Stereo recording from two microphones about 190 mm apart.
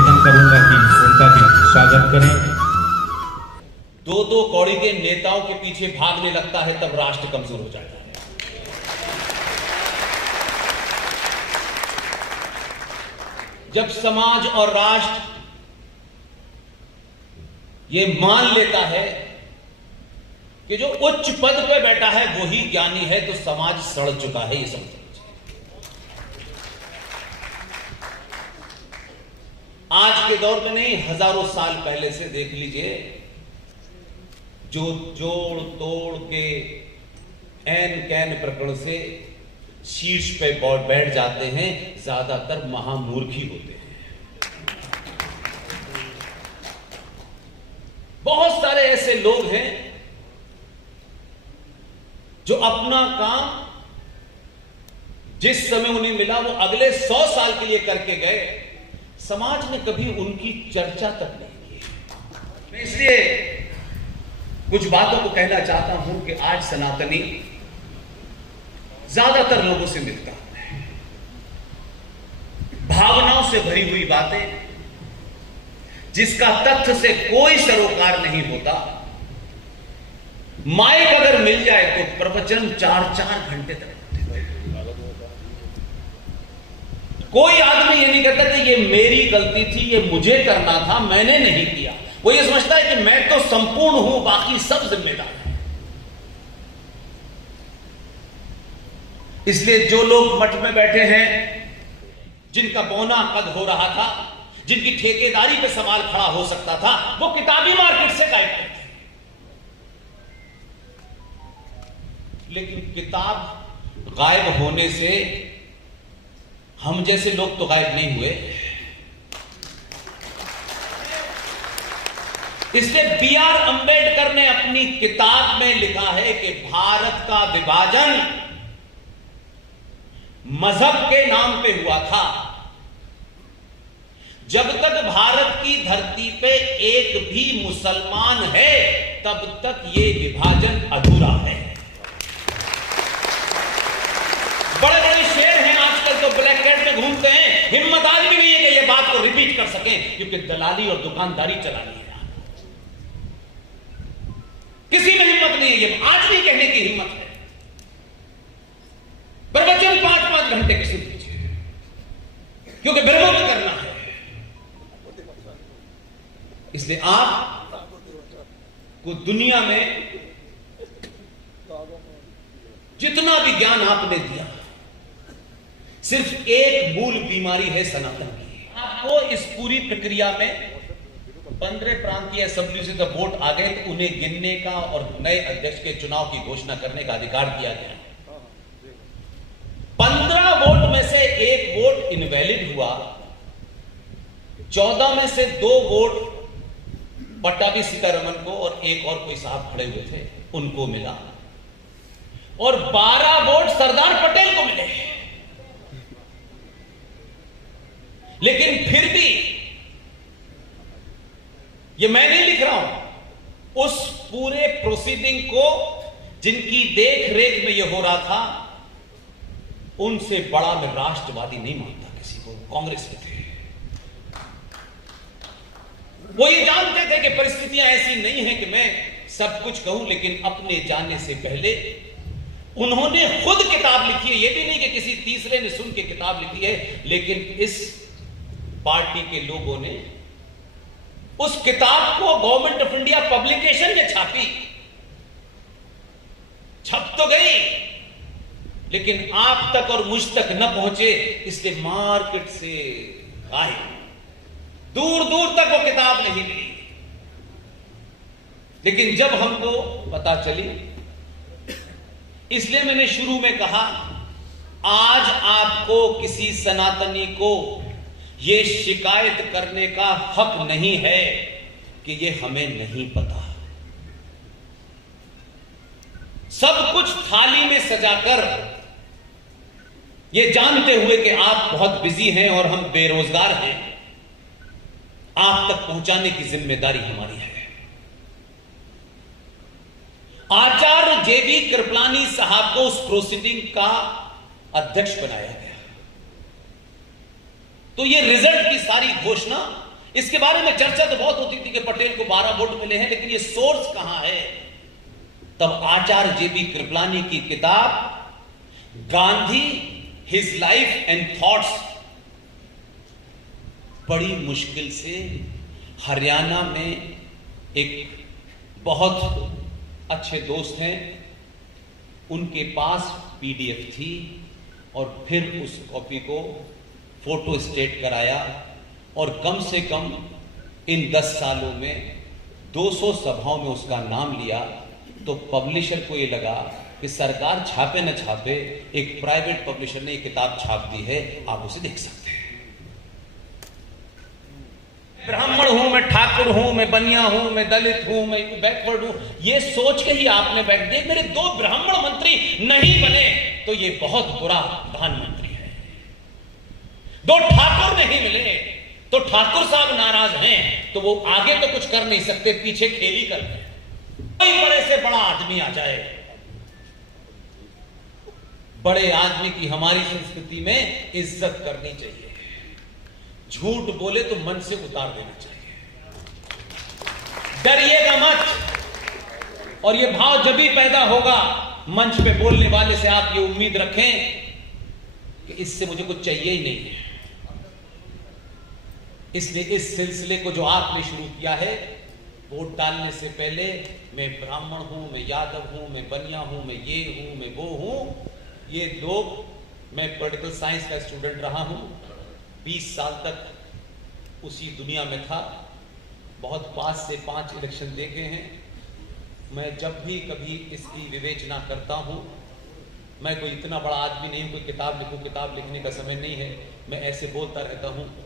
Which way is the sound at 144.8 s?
30° right (ahead or behind).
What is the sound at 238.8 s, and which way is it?
A man's voice, 30° right (ahead or behind).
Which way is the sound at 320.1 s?
35° right (ahead or behind).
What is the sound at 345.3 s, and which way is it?
A man's voice, 15° right (ahead or behind).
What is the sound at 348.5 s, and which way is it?
A man's voice, 30° right (ahead or behind).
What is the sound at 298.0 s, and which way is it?
A man's voice, 35° right (ahead or behind).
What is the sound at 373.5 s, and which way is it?
A man's voice, 30° right (ahead or behind).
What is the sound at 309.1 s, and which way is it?
A man's voice, 35° right (ahead or behind).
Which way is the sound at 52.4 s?
30° right (ahead or behind).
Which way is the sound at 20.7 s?
30° right (ahead or behind).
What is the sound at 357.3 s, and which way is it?
A man's voice, 30° right (ahead or behind).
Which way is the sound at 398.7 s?
30° right (ahead or behind).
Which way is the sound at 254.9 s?
35° right (ahead or behind).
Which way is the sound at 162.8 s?
30° right (ahead or behind).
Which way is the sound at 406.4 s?
30° right (ahead or behind).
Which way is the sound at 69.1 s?
50° right (ahead or behind).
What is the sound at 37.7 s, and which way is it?
A man's voice, 30° right (ahead or behind).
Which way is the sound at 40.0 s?
30° right (ahead or behind).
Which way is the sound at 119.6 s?
50° left (ahead or behind).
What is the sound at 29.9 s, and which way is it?
A man's voice, 30° right (ahead or behind).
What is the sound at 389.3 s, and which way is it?
A man's voice, 30° right (ahead or behind).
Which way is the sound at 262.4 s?
35° right (ahead or behind).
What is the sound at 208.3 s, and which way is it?
A man's voice, 30° right (ahead or behind).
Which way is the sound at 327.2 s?
35° right (ahead or behind).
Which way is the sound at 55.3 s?
35° right (ahead or behind).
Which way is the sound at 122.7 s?
30° right (ahead or behind).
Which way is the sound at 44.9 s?
20° right (ahead or behind).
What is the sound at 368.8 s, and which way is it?
A man's voice, 30° right (ahead or behind).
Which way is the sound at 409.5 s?
25° right (ahead or behind).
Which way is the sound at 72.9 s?
60° right (ahead or behind).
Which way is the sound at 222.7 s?
30° right (ahead or behind).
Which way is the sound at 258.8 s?
35° right (ahead or behind).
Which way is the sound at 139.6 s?
30° right (ahead or behind).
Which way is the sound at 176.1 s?
30° right (ahead or behind).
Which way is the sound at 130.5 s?
30° right (ahead or behind).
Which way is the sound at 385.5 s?
30° right (ahead or behind).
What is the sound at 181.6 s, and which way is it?
A man's voice, 30° right (ahead or behind).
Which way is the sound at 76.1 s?
60° right (ahead or behind).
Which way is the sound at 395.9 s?
25° right (ahead or behind).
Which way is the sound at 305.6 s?
35° right (ahead or behind).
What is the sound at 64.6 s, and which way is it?
A man's voice, 50° right (ahead or behind).